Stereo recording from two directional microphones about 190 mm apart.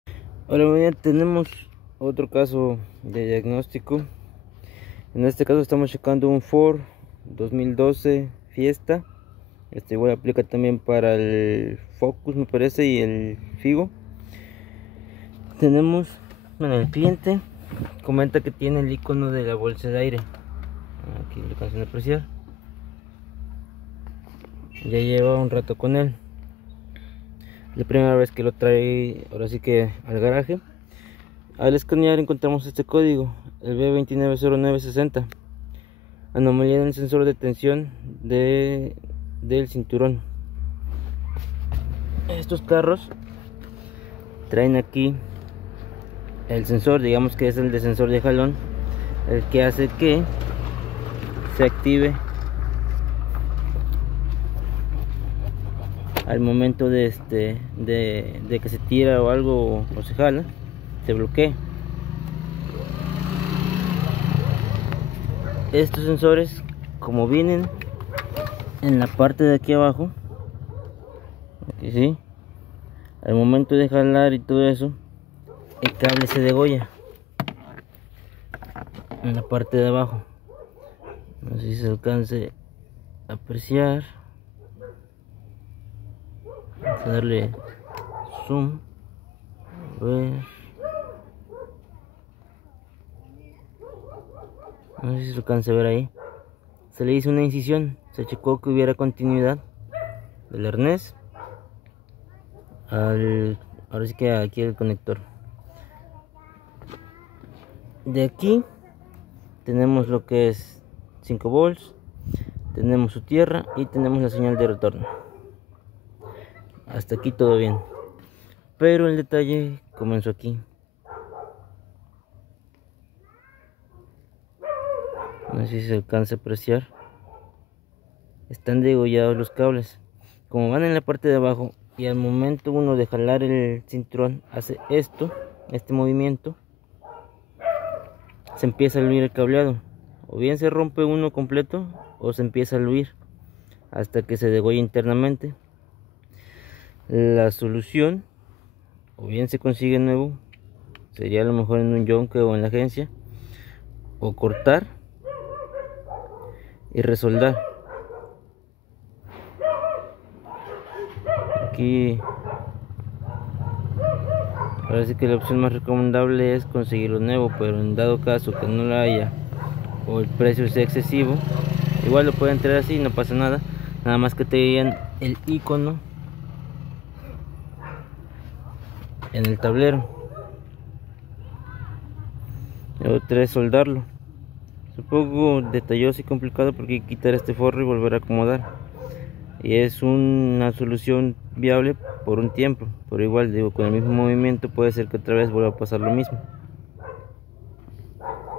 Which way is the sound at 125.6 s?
5° right (ahead or behind).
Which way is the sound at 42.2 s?
30° right (ahead or behind).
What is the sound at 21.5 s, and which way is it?
Speech, 15° right (ahead or behind).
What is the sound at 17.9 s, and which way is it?
Speech, centre (ahead or behind).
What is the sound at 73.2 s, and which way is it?
Speech, 5° left (ahead or behind).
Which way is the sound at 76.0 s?
10° left (ahead or behind).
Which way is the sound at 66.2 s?
10° left (ahead or behind).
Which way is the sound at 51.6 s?
5° left (ahead or behind).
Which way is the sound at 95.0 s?
10° right (ahead or behind).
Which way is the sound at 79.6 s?
5° right (ahead or behind).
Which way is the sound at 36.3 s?
20° right (ahead or behind).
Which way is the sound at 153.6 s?
Centre (ahead or behind).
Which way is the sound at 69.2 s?
15° left (ahead or behind).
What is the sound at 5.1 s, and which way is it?
Speech, centre (ahead or behind).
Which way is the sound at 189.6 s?
5° left (ahead or behind).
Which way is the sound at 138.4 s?
5° right (ahead or behind).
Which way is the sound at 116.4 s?
Centre (ahead or behind).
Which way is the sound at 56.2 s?
5° left (ahead or behind).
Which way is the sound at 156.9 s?
Centre (ahead or behind).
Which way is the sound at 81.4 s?
5° right (ahead or behind).